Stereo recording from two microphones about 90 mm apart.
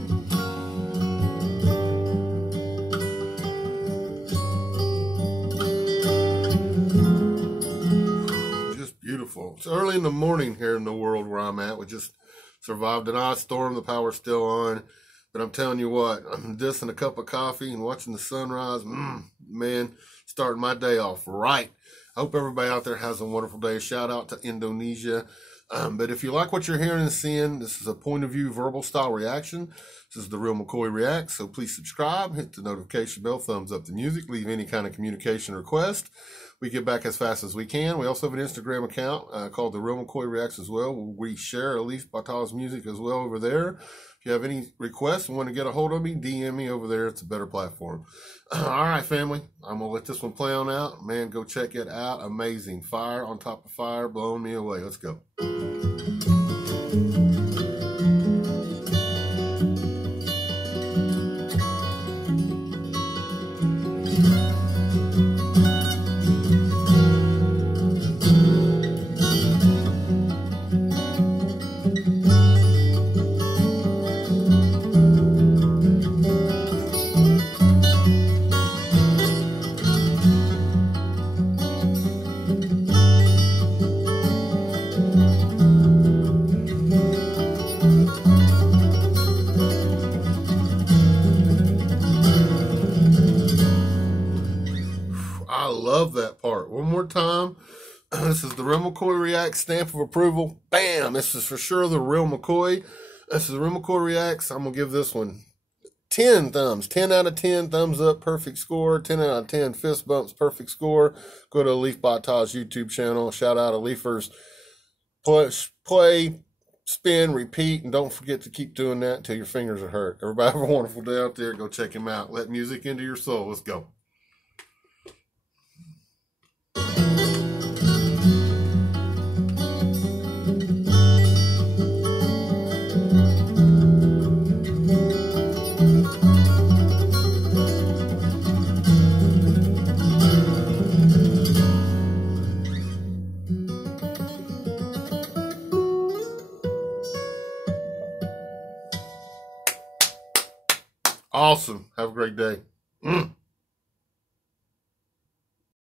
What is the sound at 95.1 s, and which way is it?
Music, centre (ahead or behind).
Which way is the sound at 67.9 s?
45° left (ahead or behind).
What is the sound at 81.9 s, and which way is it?
Music, 45° left (ahead or behind).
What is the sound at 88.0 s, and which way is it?
Music, 45° left (ahead or behind).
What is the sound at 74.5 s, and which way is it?
Music, 45° left (ahead or behind).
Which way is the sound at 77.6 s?
45° left (ahead or behind).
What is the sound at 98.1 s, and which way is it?
Speech, centre (ahead or behind).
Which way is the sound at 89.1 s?
50° left (ahead or behind).